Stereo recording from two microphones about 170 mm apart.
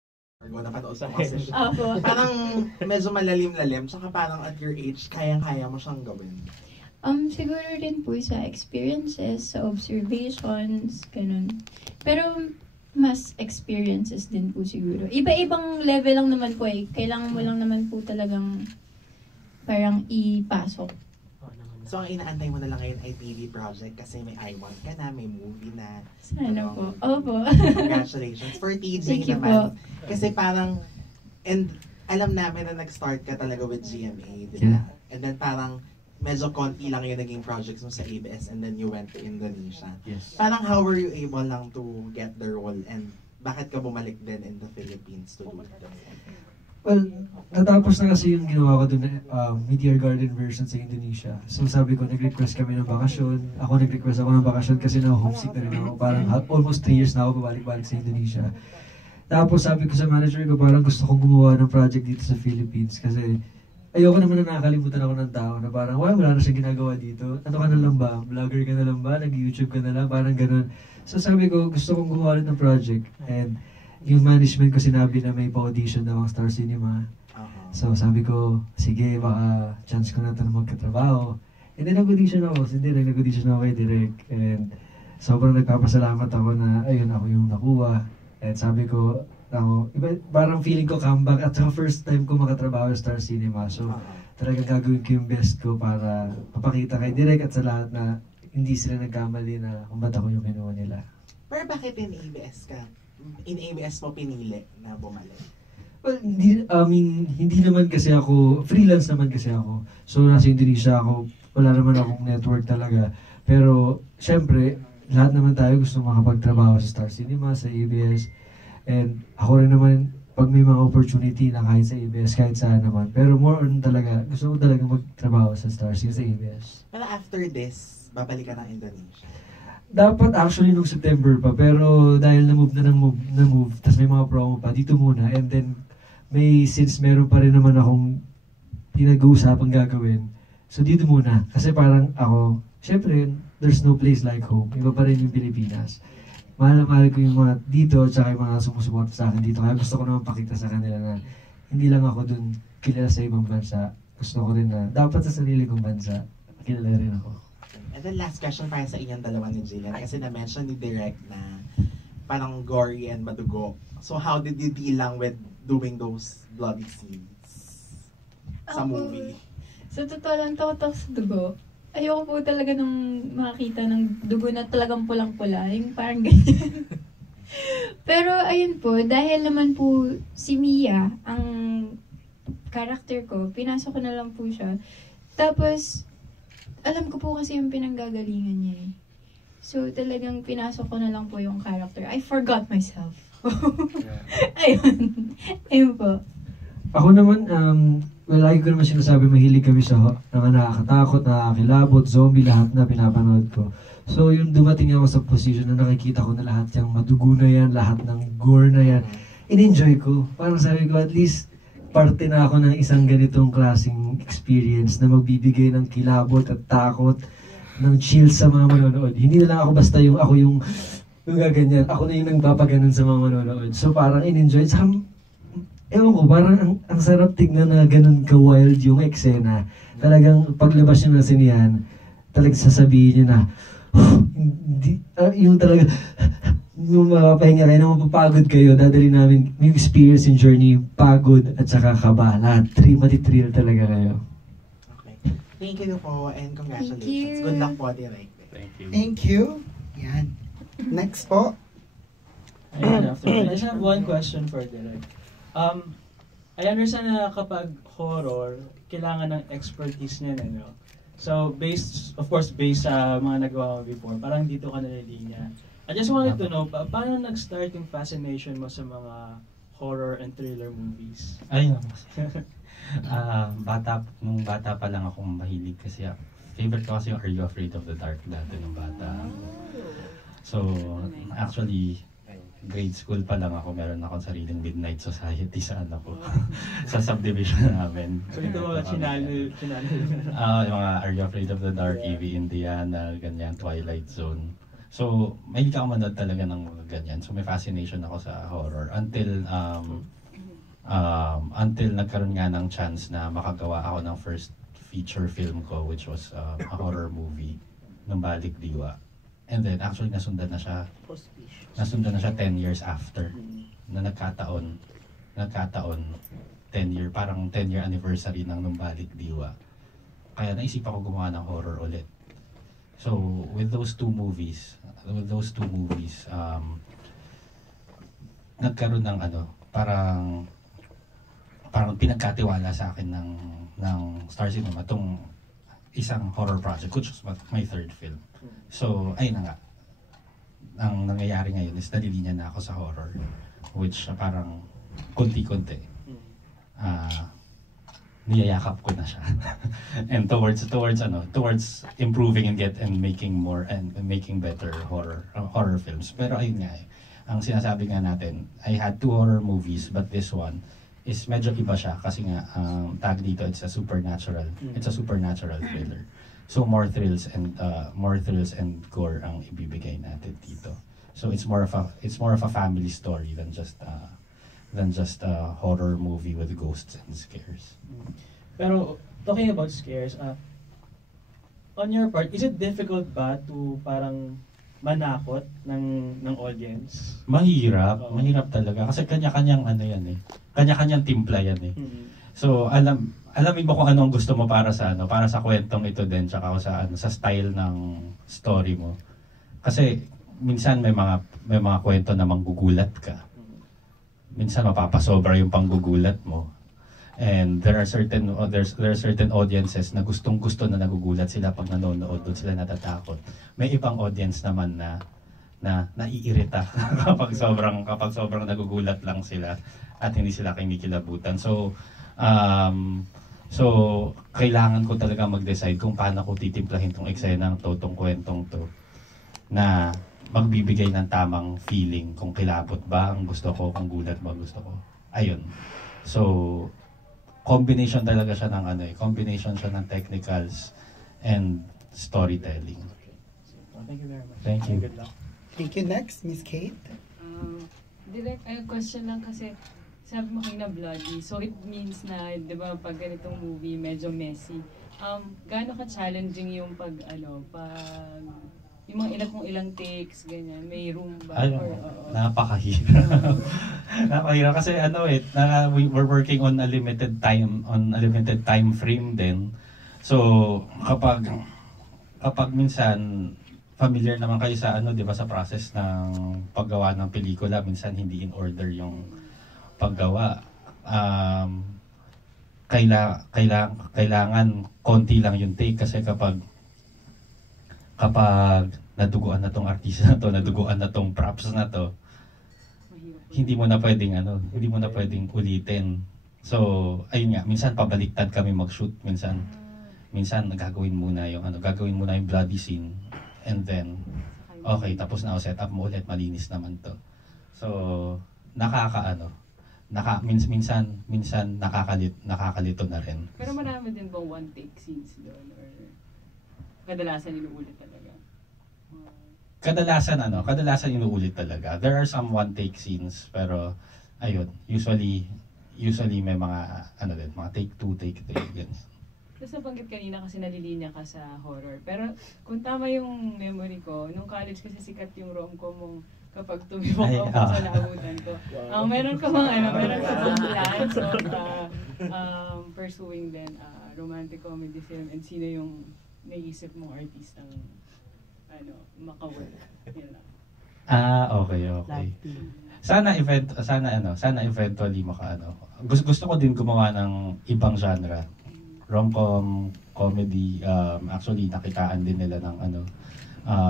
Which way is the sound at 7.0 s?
40° left (ahead or behind).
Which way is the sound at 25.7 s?
40° left (ahead or behind).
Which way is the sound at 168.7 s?
40° left (ahead or behind).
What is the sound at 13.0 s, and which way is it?
A woman's voice, 40° left (ahead or behind).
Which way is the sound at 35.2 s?
35° left (ahead or behind).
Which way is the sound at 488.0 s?
45° left (ahead or behind).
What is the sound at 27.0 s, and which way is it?
A woman's voice, 40° left (ahead or behind).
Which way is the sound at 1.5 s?
40° left (ahead or behind).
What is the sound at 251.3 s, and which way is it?
Speech, 5° right (ahead or behind).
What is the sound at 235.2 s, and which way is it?
Speech, 40° left (ahead or behind).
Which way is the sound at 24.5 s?
10° left (ahead or behind).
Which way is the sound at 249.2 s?
45° left (ahead or behind).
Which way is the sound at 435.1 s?
50° left (ahead or behind).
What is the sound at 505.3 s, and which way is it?
Speech, 45° left (ahead or behind).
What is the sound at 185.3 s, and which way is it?
A woman's voice, 40° left (ahead or behind).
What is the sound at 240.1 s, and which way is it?
Speech, 40° left (ahead or behind).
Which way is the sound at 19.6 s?
40° left (ahead or behind).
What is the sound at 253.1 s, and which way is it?
Speech, 35° left (ahead or behind).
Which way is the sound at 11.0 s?
25° right (ahead or behind).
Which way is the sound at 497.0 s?
45° left (ahead or behind).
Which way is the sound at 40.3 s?
40° left (ahead or behind).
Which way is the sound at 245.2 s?
40° left (ahead or behind).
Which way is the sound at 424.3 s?
45° left (ahead or behind).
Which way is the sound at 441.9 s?
45° left (ahead or behind).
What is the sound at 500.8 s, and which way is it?
Speech, 45° left (ahead or behind).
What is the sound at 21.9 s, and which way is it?
A woman's voice, 35° left (ahead or behind).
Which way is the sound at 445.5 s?
40° left (ahead or behind).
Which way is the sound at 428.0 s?
40° left (ahead or behind).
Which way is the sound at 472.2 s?
45° left (ahead or behind).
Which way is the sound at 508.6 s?
45° left (ahead or behind).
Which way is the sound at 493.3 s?
45° left (ahead or behind).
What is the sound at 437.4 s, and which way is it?
Speech, 45° left (ahead or behind).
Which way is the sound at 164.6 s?
35° left (ahead or behind).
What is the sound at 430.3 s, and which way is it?
Speech, 45° left (ahead or behind).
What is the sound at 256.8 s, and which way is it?
Speech, 40° left (ahead or behind).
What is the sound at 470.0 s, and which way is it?
Speech, 45° left (ahead or behind).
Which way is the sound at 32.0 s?
40° left (ahead or behind).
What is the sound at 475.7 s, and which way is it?
Speech, 20° right (ahead or behind).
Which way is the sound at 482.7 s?
45° left (ahead or behind).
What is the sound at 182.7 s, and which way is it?
A woman's voice, 40° left (ahead or behind).